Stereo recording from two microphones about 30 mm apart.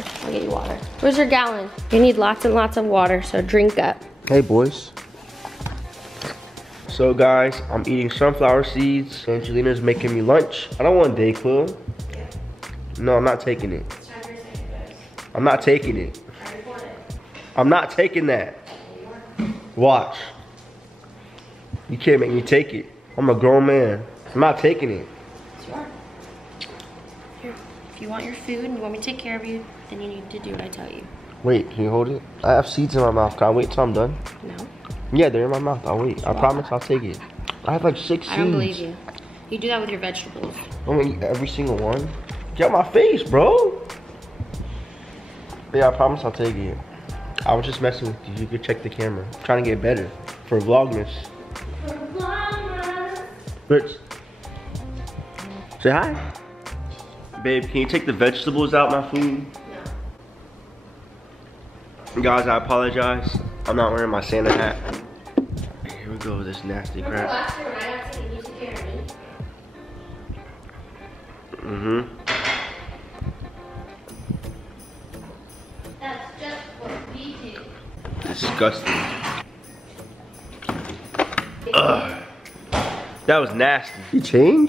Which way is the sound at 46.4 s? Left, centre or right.
Centre.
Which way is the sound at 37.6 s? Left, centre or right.
Centre.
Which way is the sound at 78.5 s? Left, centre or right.
Centre.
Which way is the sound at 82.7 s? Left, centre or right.
Centre.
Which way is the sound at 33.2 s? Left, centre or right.
Centre.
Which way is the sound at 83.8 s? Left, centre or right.
Centre.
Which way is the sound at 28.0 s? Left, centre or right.
Right.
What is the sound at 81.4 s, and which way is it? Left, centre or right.
Burping, centre.